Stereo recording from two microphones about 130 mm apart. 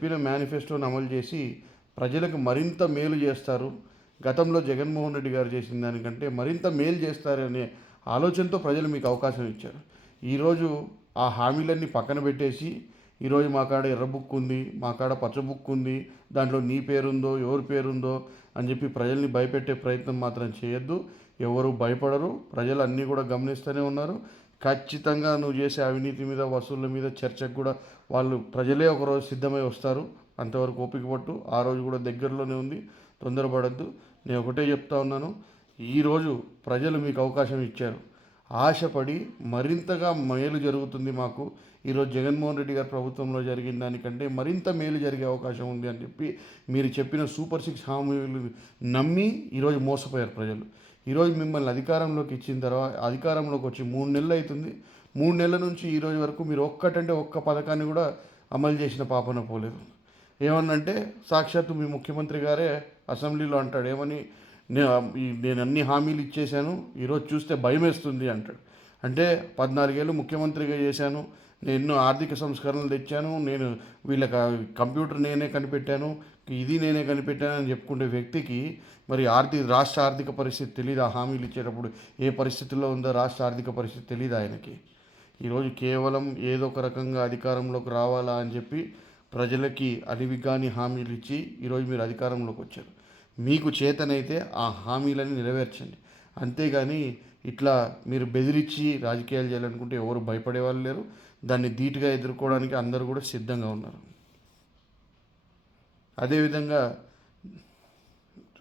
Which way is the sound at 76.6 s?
10° right (ahead or behind).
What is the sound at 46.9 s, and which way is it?
Speech, 60° left (ahead or behind).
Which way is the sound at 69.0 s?
10° right (ahead or behind).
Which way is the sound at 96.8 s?
55° left (ahead or behind).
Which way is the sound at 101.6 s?
10° right (ahead or behind).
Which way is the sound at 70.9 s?
10° right (ahead or behind).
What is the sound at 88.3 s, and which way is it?
Speech, 55° left (ahead or behind).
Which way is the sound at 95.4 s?
60° left (ahead or behind).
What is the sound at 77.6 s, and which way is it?
Speech, 60° left (ahead or behind).